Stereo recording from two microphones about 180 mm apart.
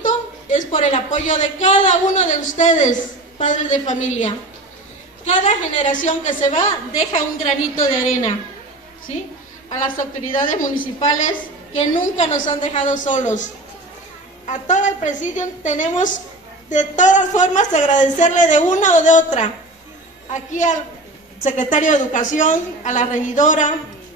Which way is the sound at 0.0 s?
45° left (ahead or behind).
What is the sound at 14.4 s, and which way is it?
A woman's voice, 45° left (ahead or behind).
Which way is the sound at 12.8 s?
45° left (ahead or behind).